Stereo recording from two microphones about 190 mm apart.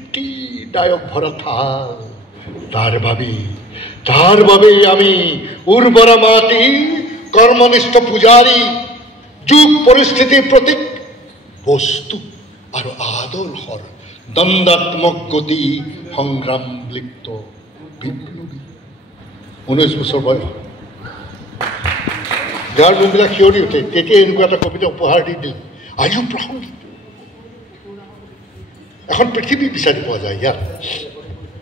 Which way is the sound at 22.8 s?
35° left (ahead or behind).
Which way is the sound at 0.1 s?
30° left (ahead or behind).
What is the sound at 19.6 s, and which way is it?
A man's voice, 30° left (ahead or behind).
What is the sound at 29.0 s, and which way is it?
A man's voice, 40° left (ahead or behind).